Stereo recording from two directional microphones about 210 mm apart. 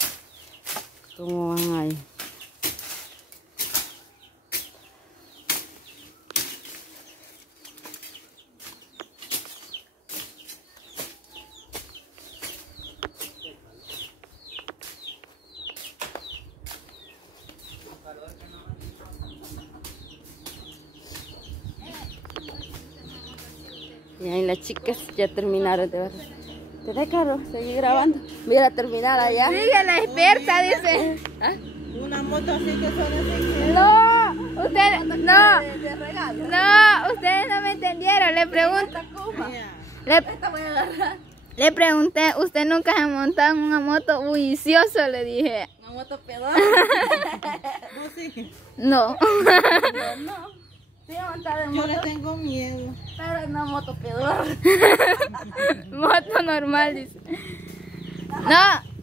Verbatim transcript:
Tunggu ngay. Y ahí las chicas ya terminaron de ver. ¿Te da caro? Seguí grabando. Mira, terminar allá. Sigue la experta, dice. ¿Ah? Una moto así que son así. No, ustedes no. De, de regalo. No, ustedes no me entendieron. Le pregunto. Le, le pregunté, ¿usted nunca se ha montado en una moto bullicioso? Le dije. ¿Una moto pedona? No, sí. No. No, no. Yo le tengo miedo. Pero no moto pedor. Moto normal, dice. No,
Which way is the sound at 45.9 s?
50° right (ahead or behind).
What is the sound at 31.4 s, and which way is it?
Speech, 50° left (ahead or behind).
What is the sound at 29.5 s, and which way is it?
A woman's voice, 10° right (ahead or behind).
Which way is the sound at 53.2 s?
5° left (ahead or behind).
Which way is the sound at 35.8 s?
10° right (ahead or behind).